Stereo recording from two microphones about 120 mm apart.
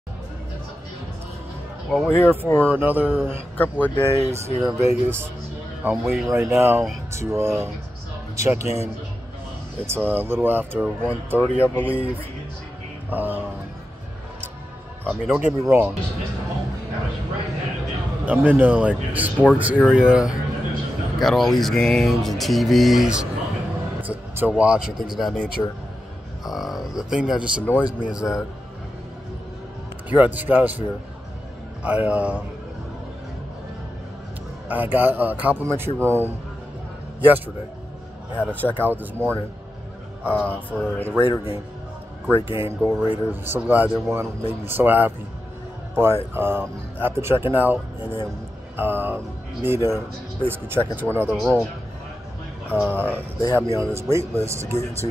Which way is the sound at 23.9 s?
15° right (ahead or behind).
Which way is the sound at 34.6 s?
15° right (ahead or behind).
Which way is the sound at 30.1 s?
15° right (ahead or behind).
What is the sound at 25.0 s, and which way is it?
Speech, centre (ahead or behind).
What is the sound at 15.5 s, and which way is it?
Speech, 25° right (ahead or behind).